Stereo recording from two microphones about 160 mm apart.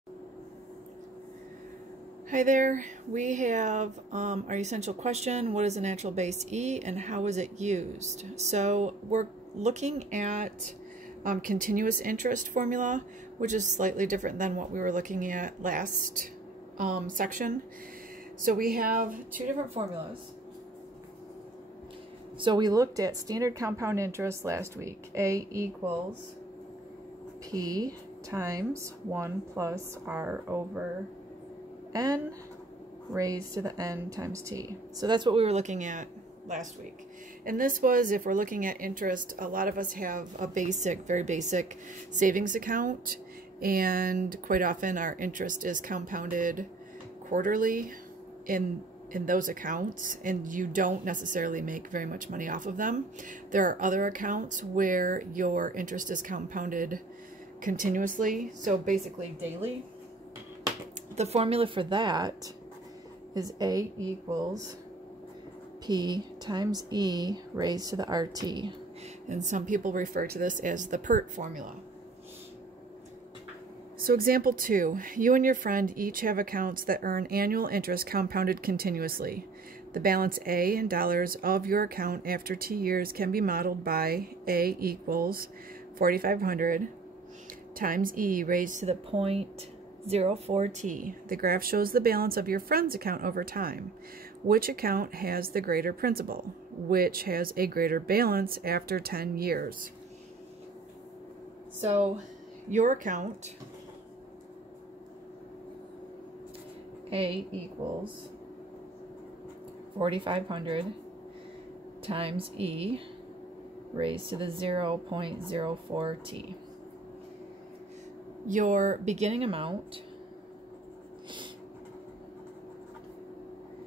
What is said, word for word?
Hi there, we have um, our essential question, what is a natural base E and how is it used? So we're looking at um, continuous interest formula, which is slightly different than what we were looking at last um, section. So we have two different formulas. So we looked at standard compound interest last week. A equals P times one plus R over N raised to the N times T. So that's what we were looking at last week. And this was, if we're looking at interest, a lot of us have a basic, very basic savings account, and quite often our interest is compounded quarterly in in those accounts, and you don't necessarily make very much money off of them. There are other accounts where your interest is compounded continuously, so basically daily. The formula for that is A equals P times E raised to the R T. And some people refer to this as the PERT formula. So example two, you and your friend each have accounts that earn annual interest compounded continuously. The balance A in dollars of your account after two years can be modeled by A equals forty-five hundred times E raised to the zero point zero four T. The graph shows the balance of your friend's account over time. Which account has the greater principal? Which has a greater balance after ten years? So your account, A equals forty-five hundred times E raised to the zero point zero four T. Your beginning amount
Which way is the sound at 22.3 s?
30° right (ahead or behind).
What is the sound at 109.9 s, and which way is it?
Speech, 30° right (ahead or behind).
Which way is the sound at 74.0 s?
65° right (ahead or behind).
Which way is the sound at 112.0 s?
35° right (ahead or behind).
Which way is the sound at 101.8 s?
45° right (ahead or behind).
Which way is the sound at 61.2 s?
40° right (ahead or behind).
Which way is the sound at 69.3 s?
50° right (ahead or behind).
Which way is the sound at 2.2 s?
50° right (ahead or behind).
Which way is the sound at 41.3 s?
50° right (ahead or behind).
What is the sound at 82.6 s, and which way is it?
Speech, 70° right (ahead or behind).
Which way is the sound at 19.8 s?
30° right (ahead or behind).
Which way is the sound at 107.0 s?
35° right (ahead or behind).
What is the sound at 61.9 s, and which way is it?
Writing, 25° right (ahead or behind).